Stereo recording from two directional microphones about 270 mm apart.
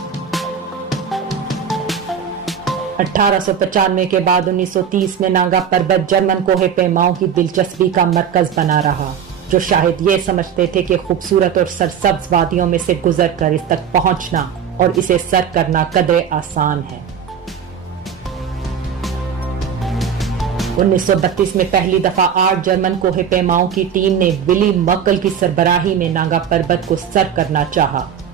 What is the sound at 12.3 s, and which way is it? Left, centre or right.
Speech, right.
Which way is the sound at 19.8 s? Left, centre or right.
Centre.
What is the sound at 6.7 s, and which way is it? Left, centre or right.
Speech, right.